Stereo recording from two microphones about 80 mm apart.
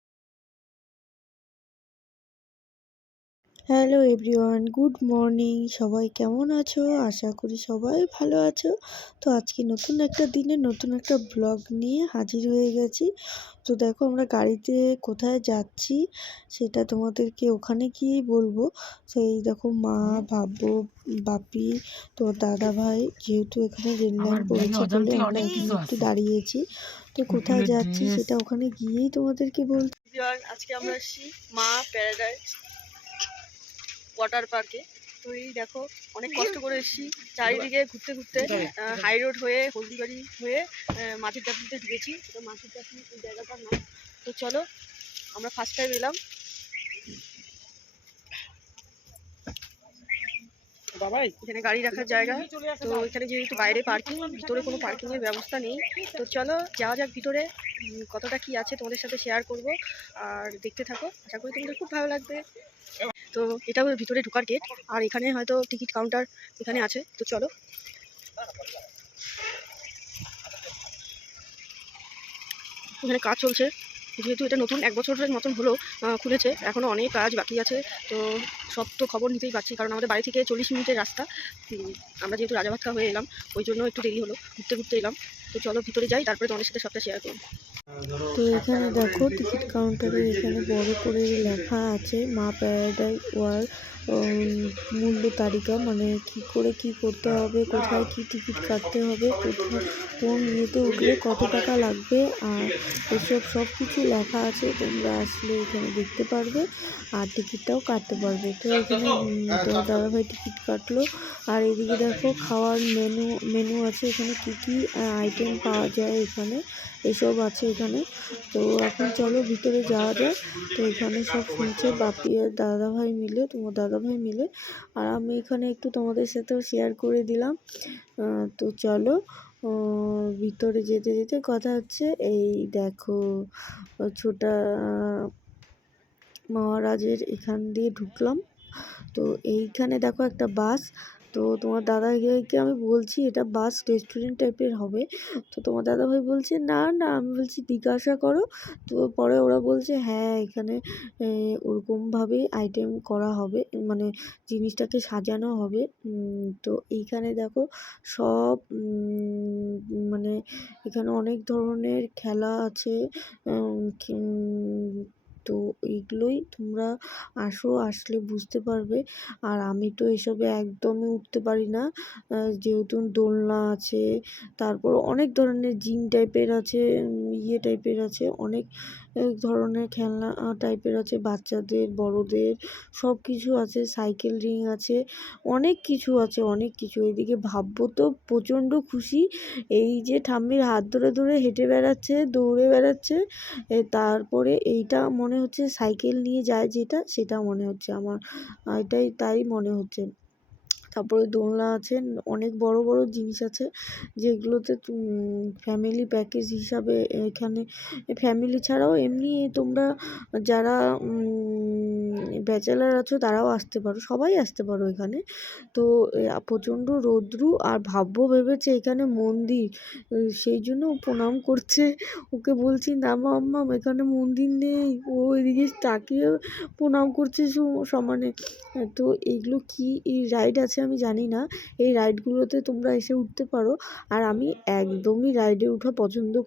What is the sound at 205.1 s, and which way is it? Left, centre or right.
Speech, centre.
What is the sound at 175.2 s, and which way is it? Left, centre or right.
Speech, left.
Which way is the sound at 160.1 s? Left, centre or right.
Left.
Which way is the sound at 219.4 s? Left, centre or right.
Left.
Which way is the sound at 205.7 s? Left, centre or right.
Left.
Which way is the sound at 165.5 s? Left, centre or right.
Left.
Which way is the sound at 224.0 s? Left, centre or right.
Centre.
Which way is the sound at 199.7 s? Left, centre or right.
Left.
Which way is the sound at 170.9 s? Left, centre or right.
Centre.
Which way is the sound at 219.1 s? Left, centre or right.
Centre.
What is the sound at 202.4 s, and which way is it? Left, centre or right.
Speech, left.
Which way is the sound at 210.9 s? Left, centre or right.
Centre.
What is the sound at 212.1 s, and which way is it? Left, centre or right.
Speech, left.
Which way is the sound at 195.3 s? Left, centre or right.
Left.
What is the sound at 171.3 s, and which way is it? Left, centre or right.
Speech, left.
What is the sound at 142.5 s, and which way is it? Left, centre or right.
Speech, left.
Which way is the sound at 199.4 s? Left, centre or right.
Left.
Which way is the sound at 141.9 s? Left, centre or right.
Left.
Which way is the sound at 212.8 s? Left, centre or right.
Left.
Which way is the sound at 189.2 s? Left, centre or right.
Left.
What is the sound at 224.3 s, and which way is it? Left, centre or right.
Speech, left.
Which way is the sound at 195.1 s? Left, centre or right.
Centre.